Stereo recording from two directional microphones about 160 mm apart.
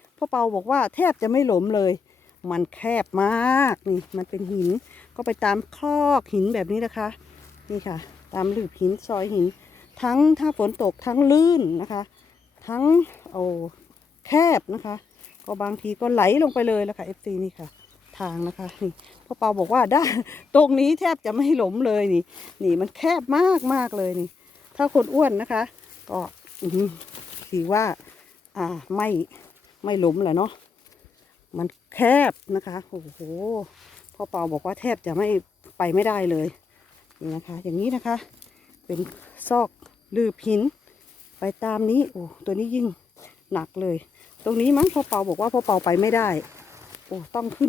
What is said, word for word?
พ่อเปาบอกว่าแทบจะไม่หลมเลยมันแคบมากนี่มันเป็นหินก็ไปตามคลอกหินแบบนี้นะคะนี่ค่ะตามหลืบหินซอยหินทั้งถ้าฝนตกทั้งลื่นนะคะทั้งโอ้แคบนะคะก็บางทีก็ไหลลงไปเลยแล้วค่ะ เอฟ ซี นี่ค่ะทางนะคะนี่พ่อเปาบอกว่าได้ตรงนี้แทบจะไม่หลมเลยนี่นี่มันแคบมากมากเลยนี่ถ้าคนอ้วนนะคะก็ถือว่าอ่าไม่ไม่หลมแหละเนาะมันแคบนะคะโอ้โหพ่อเปาบอกว่าแทบจะไม่ไปไม่ได้เลยนี่นะคะอย่างนี้นะคะเป็นซอกลืบหินไปตามนี้โอ้ตัวนี้ยิ่งหนักเลยตรงนี้มั้งพ่อเปาบอกว่าพ่อเปาไปไม่ได้โอ้ต้องขึ้น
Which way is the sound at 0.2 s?
5° left (ahead or behind).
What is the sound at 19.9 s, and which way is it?
Speech, 20° left (ahead or behind).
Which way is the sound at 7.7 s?
20° left (ahead or behind).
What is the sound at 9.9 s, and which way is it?
Speech, centre (ahead or behind).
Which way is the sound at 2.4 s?
5° left (ahead or behind).